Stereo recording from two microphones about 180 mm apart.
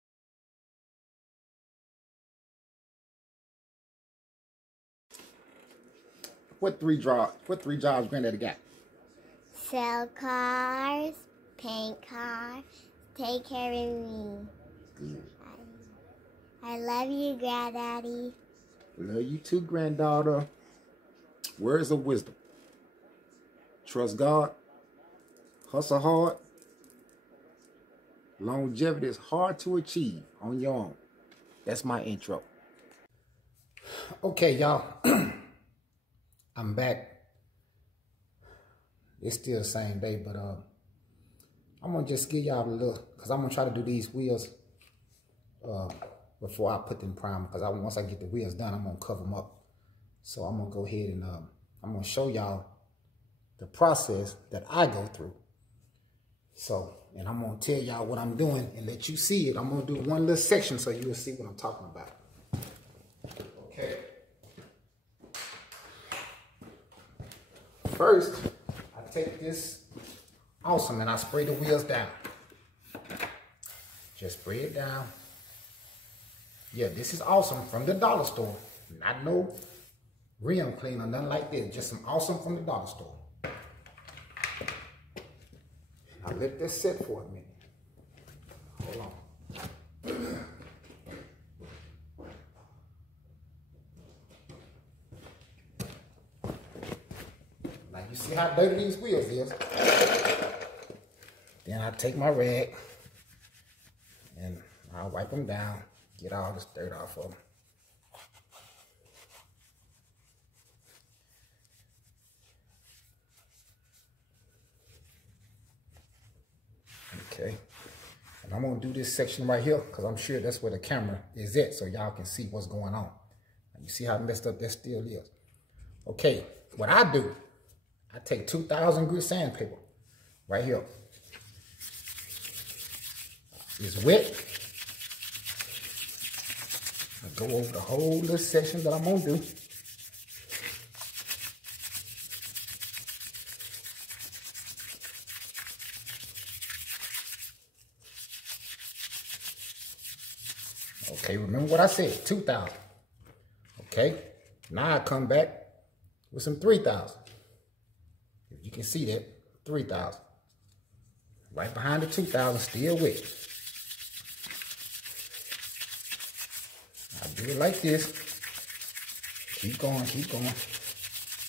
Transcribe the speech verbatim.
What three jobs? What three jobs Granddaddy got? Sell cars, paint cars, take care of me. Good. I, I love you, Granddaddy. Love you too, granddaughter. Words of wisdom. Trust God. Hustle hard. Longevity is hard to achieve on your own. That's my intro. Okay, y'all. I'm back. It's still the same day, but uh, I'm going to just give y'all a little, because I'm going to try to do these wheels uh, before I put them primer, because I, once I get the wheels done, I'm going to cover them up. So I'm going to go ahead and uh, I'm going to show y'all the process that I go through. So, and I'm going to tell y'all what I'm doing and let you see it. I'm going to do one little section so you'll see what I'm talking about. Okay. First, I take this awesome and I spray the wheels down. Just spray it down. Yeah, this is awesome from the dollar store. Not no rim cleaner, nothing like this. Just some awesome from the dollar store. Now let this sit for a minute. Hold on. Now you see how dirty these wheels is. Then I take my rag and I'll wipe them down, get all this dirt off of them. Okay, and I'm going to do this section right here because I'm sure that's where the camera is at so y'all can see what's going on. You see how messed up that still is. Okay, what I do, I take two thousand grit sandpaper right here. It's wet. I go over the whole little section that I'm going to do. Okay, remember what I said, two thousand. Okay, now I come back with some three thousand. If you can see that, three thousand. Right behind the two thousand, still wet. I do it like this. Keep going, keep going.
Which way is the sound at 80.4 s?
25° left (ahead or behind).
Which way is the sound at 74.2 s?
30° left (ahead or behind).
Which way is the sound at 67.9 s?
5° right (ahead or behind).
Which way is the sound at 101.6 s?
20° left (ahead or behind).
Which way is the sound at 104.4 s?
25° left (ahead or behind).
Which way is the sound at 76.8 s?
30° left (ahead or behind).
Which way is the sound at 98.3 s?
25° left (ahead or behind).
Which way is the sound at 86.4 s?
10° left (ahead or behind).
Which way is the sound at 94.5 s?
45° right (ahead or behind).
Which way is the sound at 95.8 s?
40° right (ahead or behind).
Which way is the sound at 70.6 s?
30° left (ahead or behind).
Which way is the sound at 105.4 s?
25° left (ahead or behind).